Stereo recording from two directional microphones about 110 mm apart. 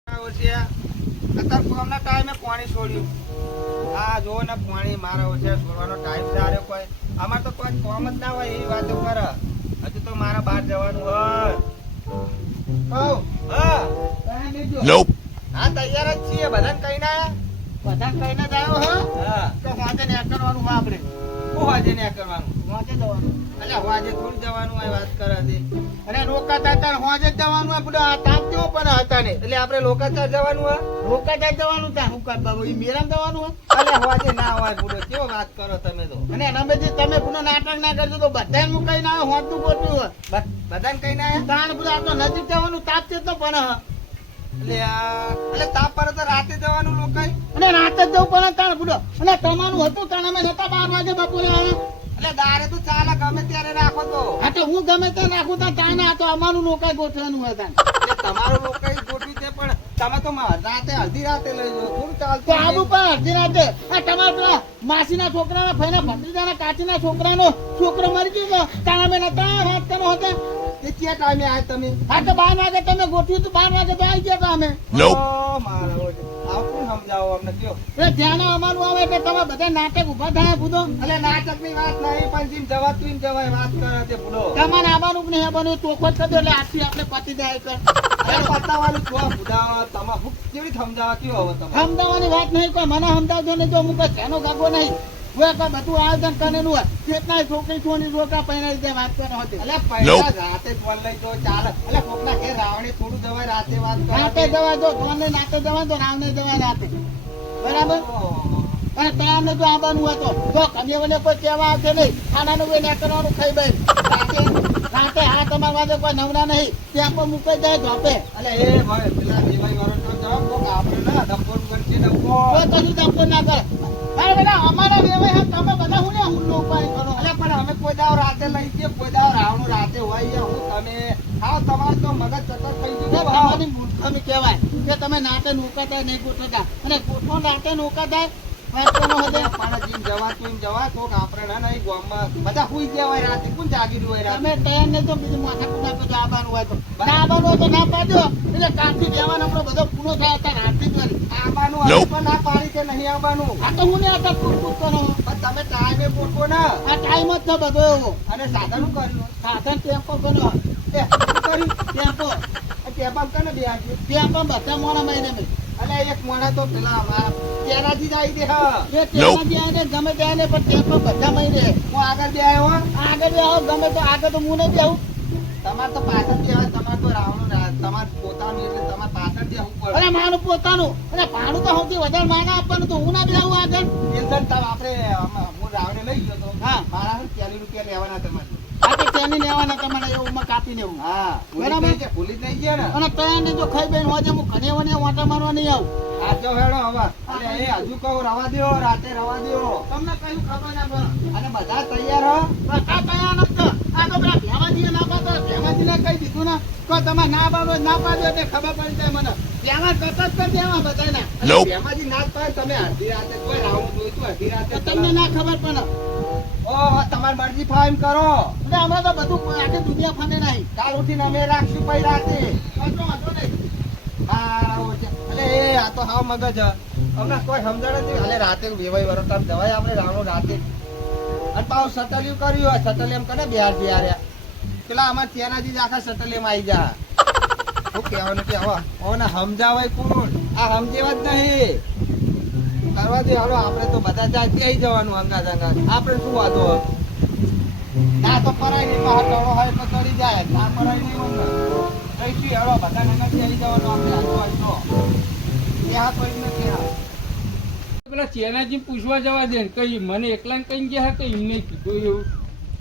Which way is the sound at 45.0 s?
20° left (ahead or behind).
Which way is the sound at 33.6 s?
Centre (ahead or behind).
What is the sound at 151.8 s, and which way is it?
Speech, centre (ahead or behind).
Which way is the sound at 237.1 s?
Centre (ahead or behind).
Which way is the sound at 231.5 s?
45° left (ahead or behind).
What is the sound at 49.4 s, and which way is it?
Speech, 30° left (ahead or behind).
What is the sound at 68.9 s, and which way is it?
Music, 20° left (ahead or behind).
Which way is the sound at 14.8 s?
Centre (ahead or behind).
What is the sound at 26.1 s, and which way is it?
Music, 20° left (ahead or behind).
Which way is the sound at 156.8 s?
40° left (ahead or behind).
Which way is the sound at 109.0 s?
35° left (ahead or behind).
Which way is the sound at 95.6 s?
30° left (ahead or behind).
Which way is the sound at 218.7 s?
35° left (ahead or behind).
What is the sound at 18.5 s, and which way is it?
Speech, 15° left (ahead or behind).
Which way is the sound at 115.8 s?
25° left (ahead or behind).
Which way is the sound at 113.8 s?
Centre (ahead or behind).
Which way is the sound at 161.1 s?
Centre (ahead or behind).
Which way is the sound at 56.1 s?
40° left (ahead or behind).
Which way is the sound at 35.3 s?
25° left (ahead or behind).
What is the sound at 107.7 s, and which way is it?
A man's voice, 35° left (ahead or behind).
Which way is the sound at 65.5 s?
25° left (ahead or behind).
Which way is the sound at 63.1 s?
30° left (ahead or behind).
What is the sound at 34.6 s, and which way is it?
Speech, centre (ahead or behind).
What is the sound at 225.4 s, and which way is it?
Speech, 35° left (ahead or behind).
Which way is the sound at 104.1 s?
30° left (ahead or behind).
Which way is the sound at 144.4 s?
40° left (ahead or behind).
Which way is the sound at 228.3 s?
35° left (ahead or behind).